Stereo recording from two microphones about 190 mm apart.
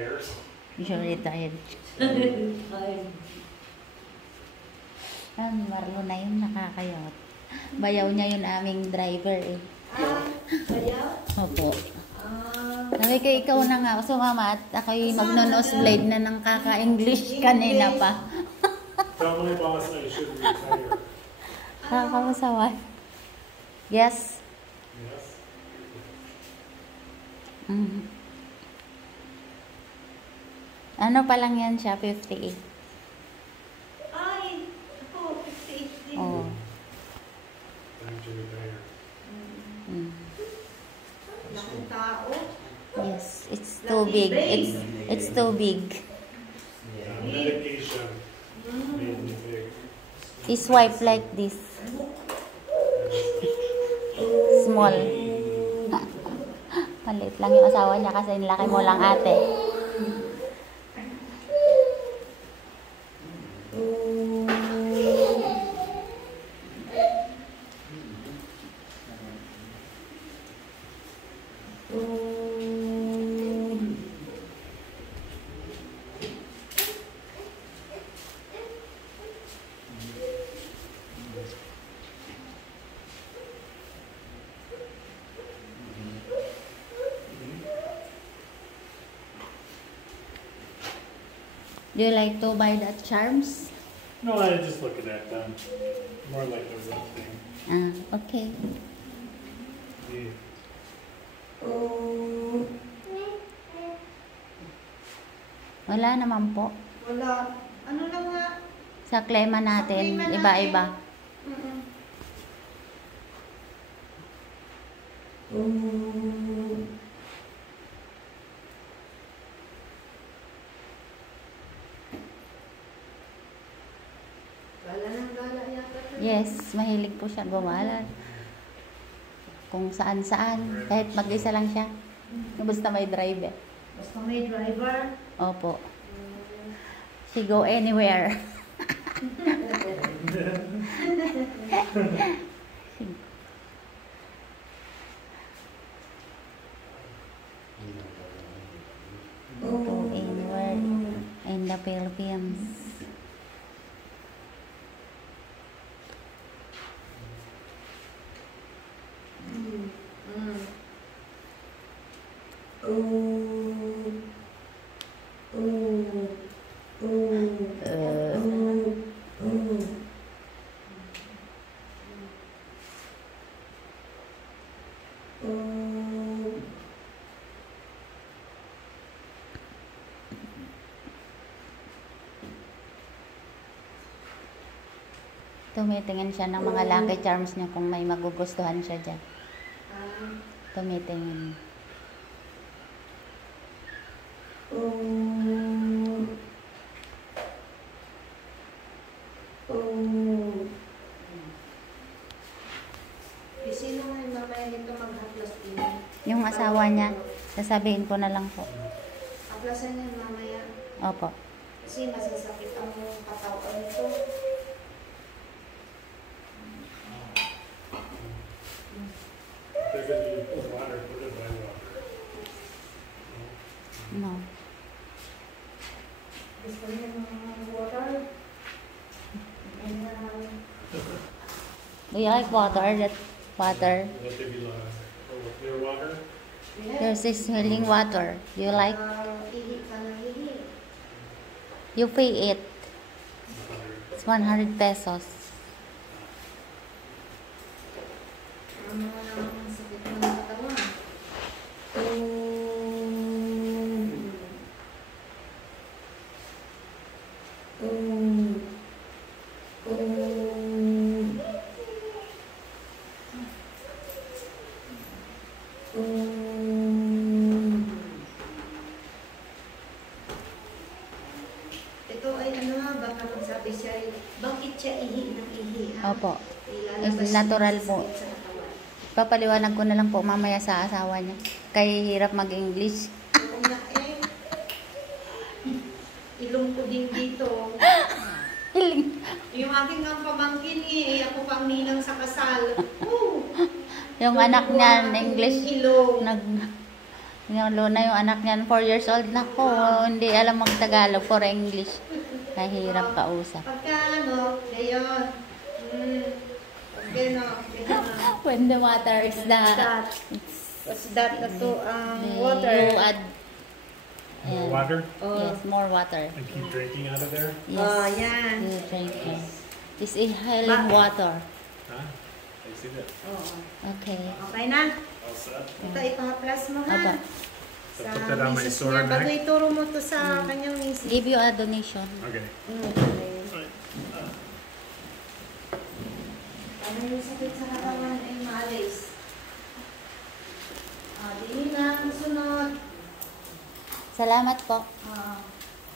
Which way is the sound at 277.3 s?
40° left (ahead or behind).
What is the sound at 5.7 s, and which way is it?
A woman's voice, 30° left (ahead or behind).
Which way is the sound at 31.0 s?
20° left (ahead or behind).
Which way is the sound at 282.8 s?
40° left (ahead or behind).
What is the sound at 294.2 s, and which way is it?
A woman's voice, 40° left (ahead or behind).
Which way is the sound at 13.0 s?
55° left (ahead or behind).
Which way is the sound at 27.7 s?
25° left (ahead or behind).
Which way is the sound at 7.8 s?
50° left (ahead or behind).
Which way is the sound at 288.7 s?
20° left (ahead or behind).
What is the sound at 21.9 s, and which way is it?
A woman's voice, 20° left (ahead or behind).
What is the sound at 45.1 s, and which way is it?
A woman's voice, 35° left (ahead or behind).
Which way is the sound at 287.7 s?
35° left (ahead or behind).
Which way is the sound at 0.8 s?
40° left (ahead or behind).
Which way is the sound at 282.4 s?
40° left (ahead or behind).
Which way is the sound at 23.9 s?
35° left (ahead or behind).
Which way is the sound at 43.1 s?
35° left (ahead or behind).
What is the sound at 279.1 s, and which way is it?
A woman's voice, 45° left (ahead or behind).